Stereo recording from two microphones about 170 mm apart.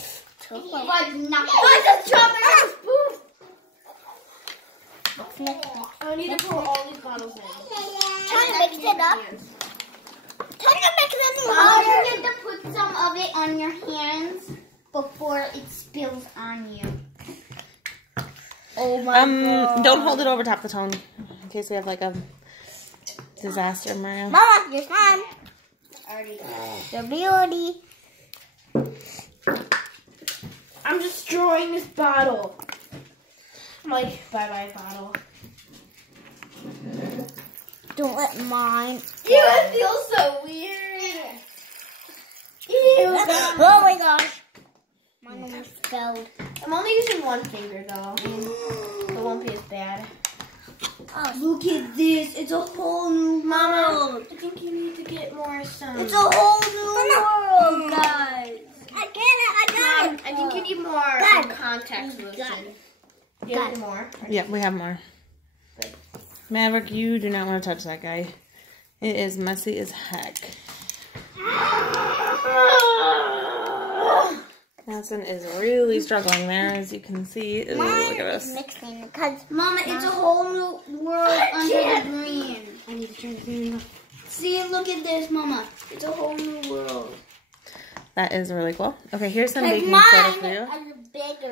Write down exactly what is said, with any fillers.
Chocolate. Oh, it's a strawberry spoon! What's next? I need to pour all these bottles in. Trying to mix it up. Trying to mix it up. You have to put some of it on your hands before it spills on you. Oh my um, god. Don't hold it over top of the tongue in case we have like a disaster, Maria. Mama, your slime. Already got it. I'm destroying this bottle. I'm like, bye bye bottle. Don't let mine. Ew, it feels so weird. Ew. Oh my gosh. Mine almost spilled. I'm only using one finger though. And it won't be as bad. Oh, look at this. It's a whole new Mama, world. I think you need to get more sun. It's a whole new world, guys. I get it. I got Mom, it. I think you need more um, contact solution. Do you have more? Yeah, we have more. Good. Maverick, you do not want to touch that guy. It is messy as heck. Madison is really struggling there, as you can see. Ooh, look at this. Mixing because Mama, it's a whole new world under the green. I need to turn the green up. See, look at this, Mama. It's a whole new world. That is really cool. Okay, here's some baking soda for you.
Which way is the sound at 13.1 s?
40° left (ahead or behind).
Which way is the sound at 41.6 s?
50° right (ahead or behind).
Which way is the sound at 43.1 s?
40° right (ahead or behind).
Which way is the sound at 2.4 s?
50° left (ahead or behind).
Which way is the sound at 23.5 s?
30° left (ahead or behind).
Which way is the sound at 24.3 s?
25° right (ahead or behind).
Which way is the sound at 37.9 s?
20° right (ahead or behind).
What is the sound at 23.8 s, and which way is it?
A woman's voice, 45° left (ahead or behind).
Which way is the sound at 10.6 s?
40° left (ahead or behind).